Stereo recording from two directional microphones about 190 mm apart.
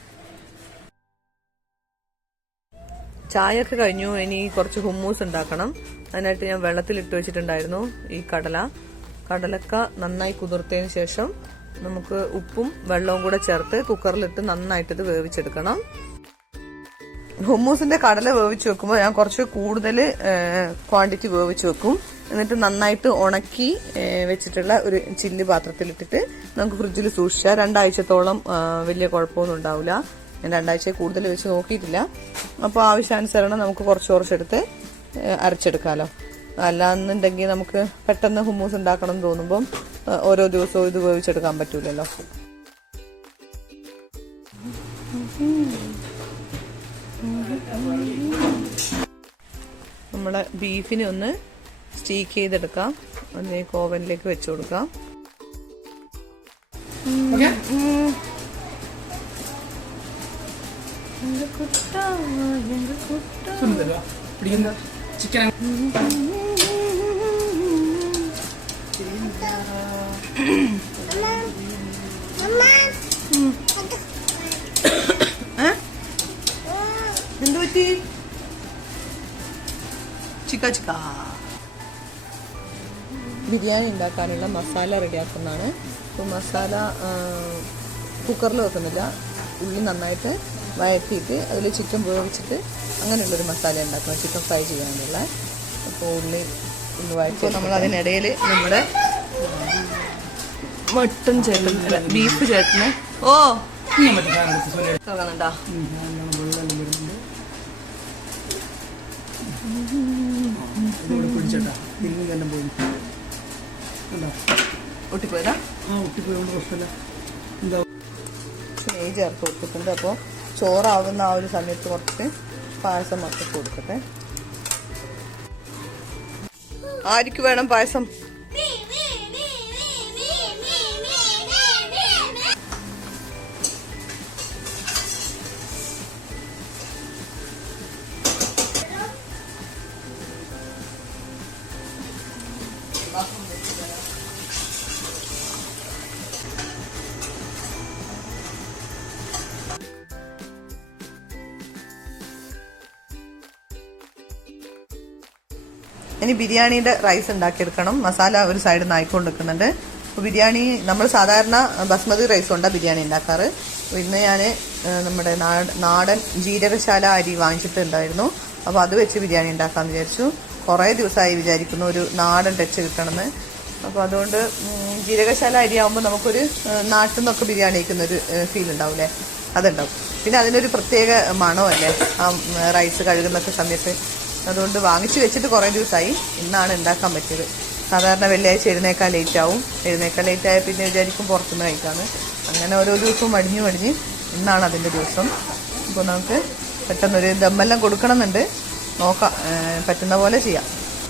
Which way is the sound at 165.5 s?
25° right (ahead or behind).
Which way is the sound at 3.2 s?
15° right (ahead or behind).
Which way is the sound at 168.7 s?
15° right (ahead or behind).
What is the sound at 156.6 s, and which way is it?
A woman's voice, 10° right (ahead or behind).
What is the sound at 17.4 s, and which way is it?
Speech, 10° right (ahead or behind).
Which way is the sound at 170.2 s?
5° right (ahead or behind).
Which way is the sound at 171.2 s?
15° right (ahead or behind).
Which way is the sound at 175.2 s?
5° right (ahead or behind).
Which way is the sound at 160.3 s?
10° right (ahead or behind).